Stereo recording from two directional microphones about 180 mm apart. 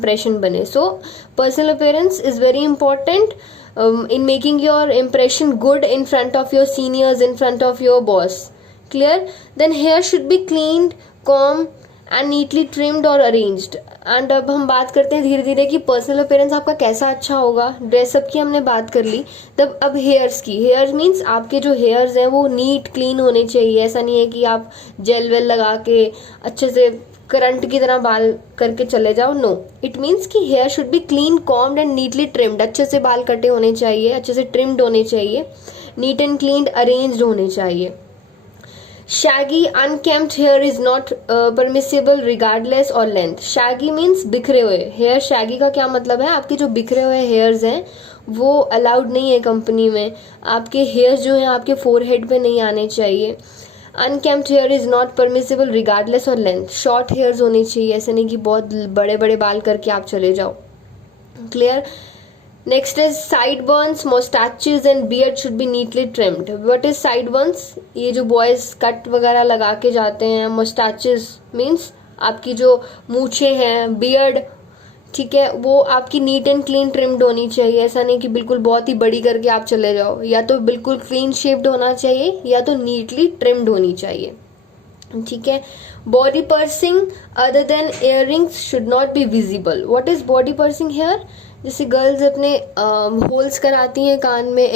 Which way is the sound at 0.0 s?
35° left (ahead or behind).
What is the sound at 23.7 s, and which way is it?
A woman's voice, 40° left (ahead or behind).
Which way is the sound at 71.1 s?
30° left (ahead or behind).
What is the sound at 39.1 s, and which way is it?
A woman's voice, 35° left (ahead or behind).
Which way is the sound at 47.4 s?
35° left (ahead or behind).